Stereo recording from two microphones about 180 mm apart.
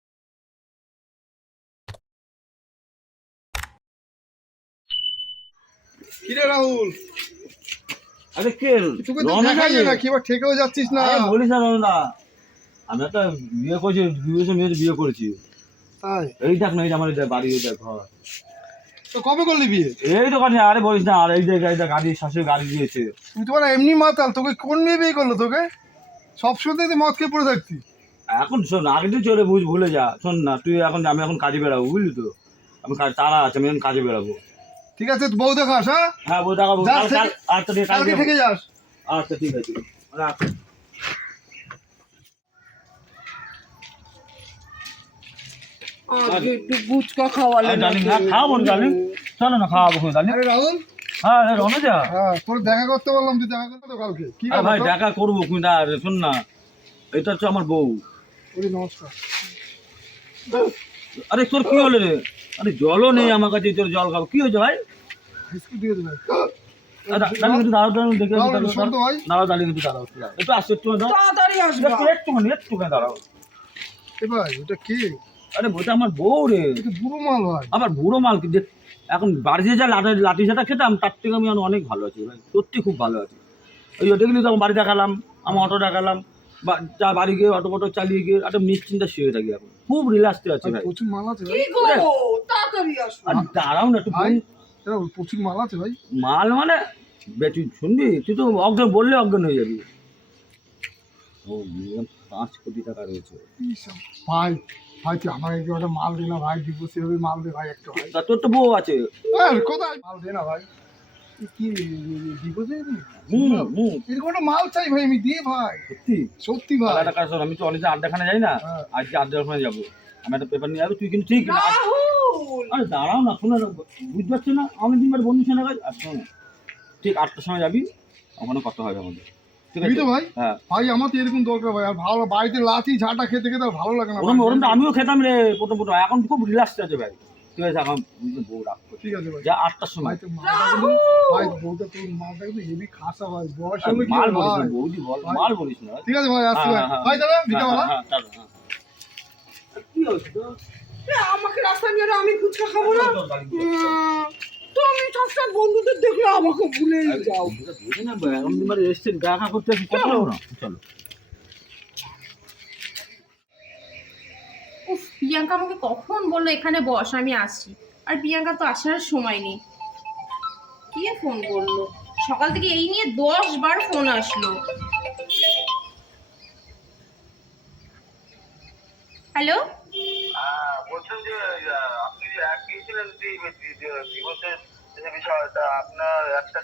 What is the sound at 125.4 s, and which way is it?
Speech, 10° right (ahead or behind).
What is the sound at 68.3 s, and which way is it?
Speech, 15° left (ahead or behind).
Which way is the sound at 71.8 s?
15° right (ahead or behind).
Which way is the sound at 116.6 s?
Centre (ahead or behind).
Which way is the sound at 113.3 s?
10° right (ahead or behind).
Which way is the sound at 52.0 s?
15° right (ahead or behind).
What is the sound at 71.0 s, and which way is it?
Speech, 40° right (ahead or behind).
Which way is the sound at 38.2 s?
10° left (ahead or behind).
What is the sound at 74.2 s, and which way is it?
A man's voice, 10° left (ahead or behind).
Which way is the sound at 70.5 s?
25° right (ahead or behind).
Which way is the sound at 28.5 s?
20° right (ahead or behind).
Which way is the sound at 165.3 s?
5° right (ahead or behind).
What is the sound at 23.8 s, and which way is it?
Speech, 20° left (ahead or behind).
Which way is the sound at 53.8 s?
10° left (ahead or behind).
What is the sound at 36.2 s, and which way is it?
Speech, 10° right (ahead or behind).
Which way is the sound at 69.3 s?
5° right (ahead or behind).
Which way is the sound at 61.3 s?
5° right (ahead or behind).